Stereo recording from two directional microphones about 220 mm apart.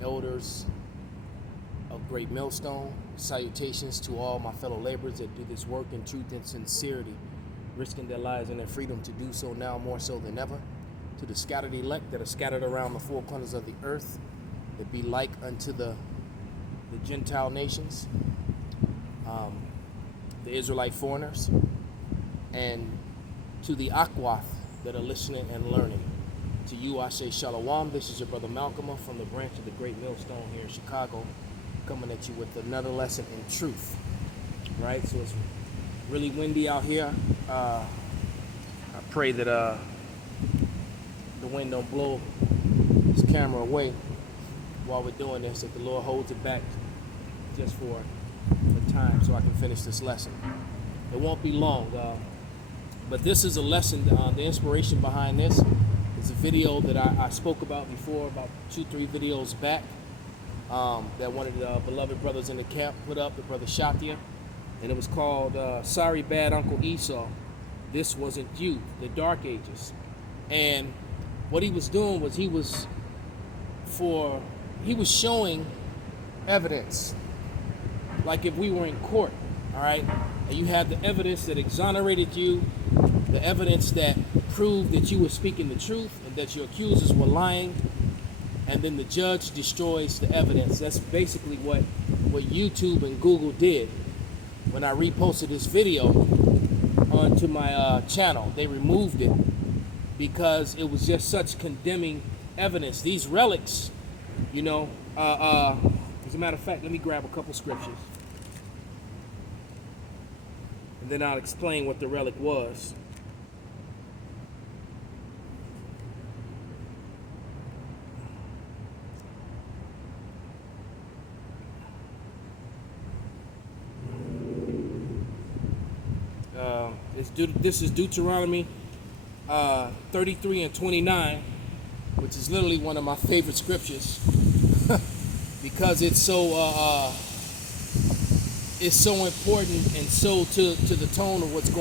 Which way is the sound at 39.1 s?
5° left (ahead or behind).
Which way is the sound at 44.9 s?
25° left (ahead or behind).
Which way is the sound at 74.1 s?
25° left (ahead or behind).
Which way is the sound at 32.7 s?
15° left (ahead or behind).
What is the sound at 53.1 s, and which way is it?
Speech, 20° left (ahead or behind).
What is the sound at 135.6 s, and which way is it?
Speech, 25° left (ahead or behind).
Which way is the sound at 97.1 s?
30° left (ahead or behind).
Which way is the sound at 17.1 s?
20° left (ahead or behind).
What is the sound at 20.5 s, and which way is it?
Speech, 20° left (ahead or behind).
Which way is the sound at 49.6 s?
20° left (ahead or behind).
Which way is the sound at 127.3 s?
30° left (ahead or behind).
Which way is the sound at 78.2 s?
25° left (ahead or behind).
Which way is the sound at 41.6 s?
20° left (ahead or behind).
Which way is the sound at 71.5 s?
25° left (ahead or behind).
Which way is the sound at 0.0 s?
20° left (ahead or behind).